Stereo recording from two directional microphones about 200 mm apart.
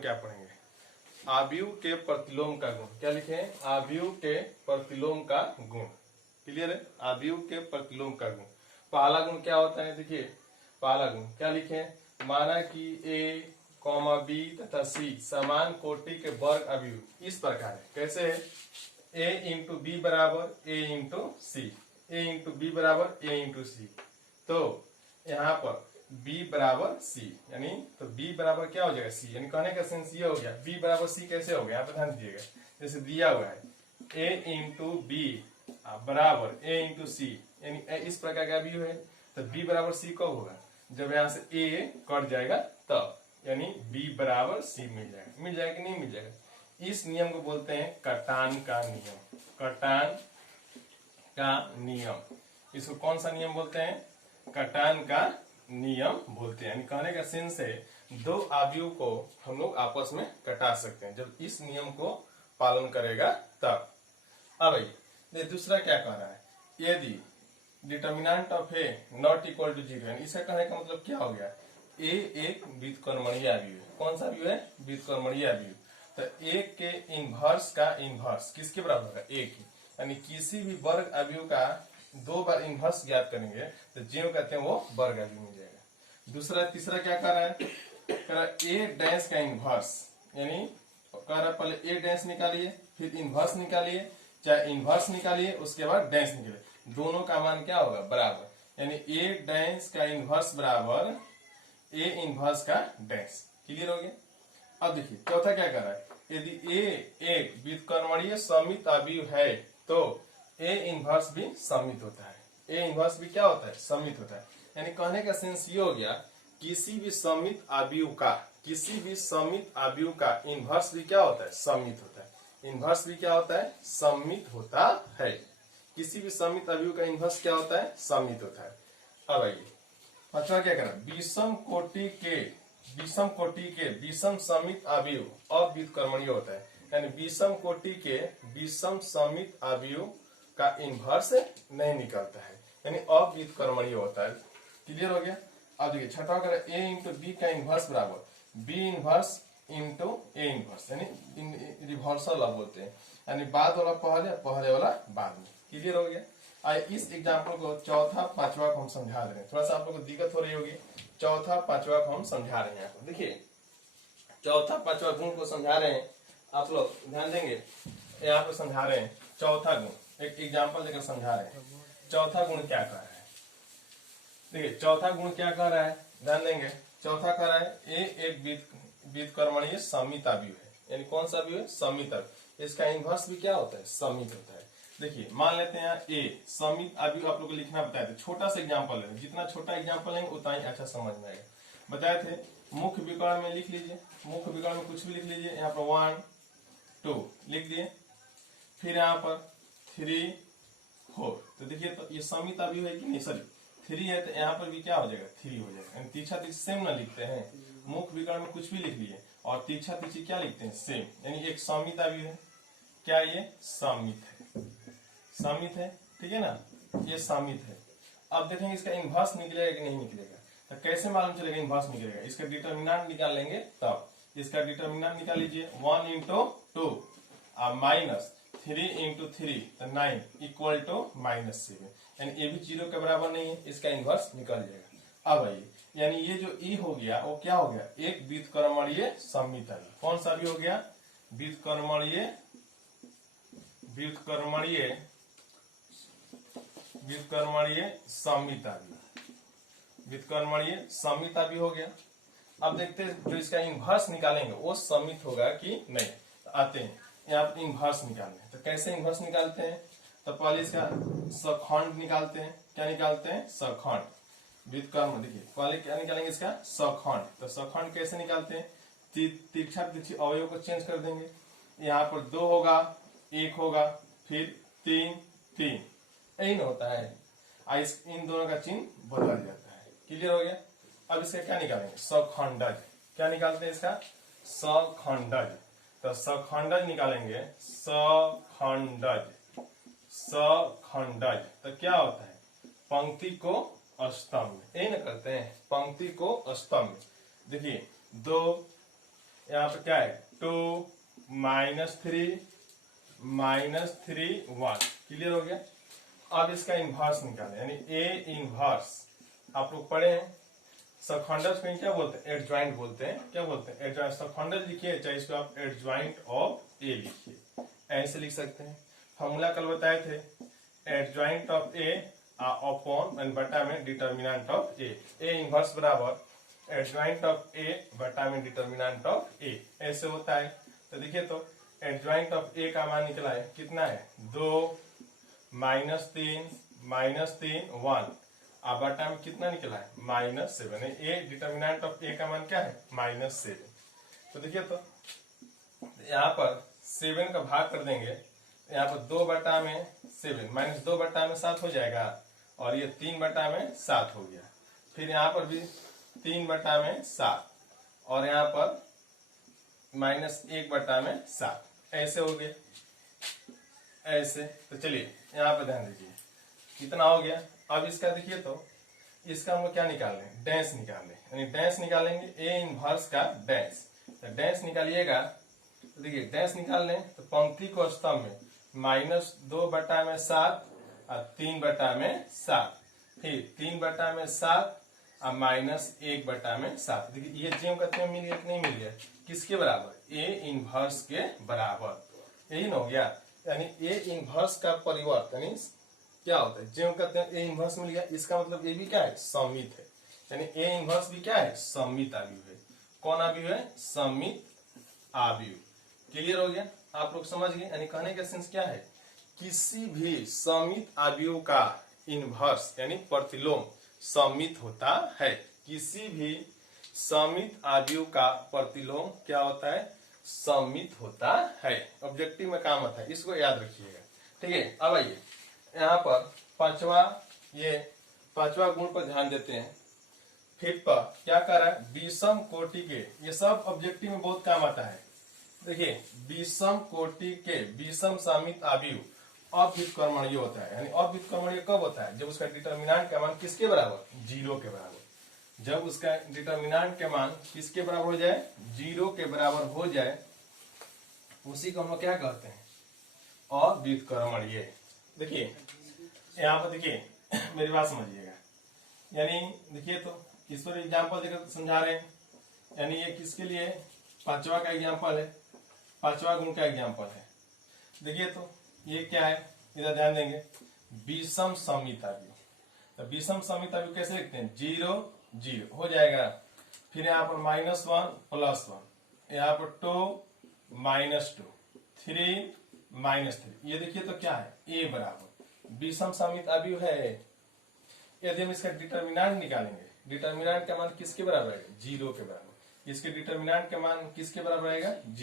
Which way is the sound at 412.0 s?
5° left (ahead or behind).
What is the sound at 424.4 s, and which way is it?
Speech, centre (ahead or behind).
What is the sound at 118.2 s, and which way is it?
Speech, 15° left (ahead or behind).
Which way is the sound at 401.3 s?
Centre (ahead or behind).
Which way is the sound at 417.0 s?
10° right (ahead or behind).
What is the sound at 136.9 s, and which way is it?
Speech, 15° left (ahead or behind).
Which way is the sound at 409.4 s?
15° left (ahead or behind).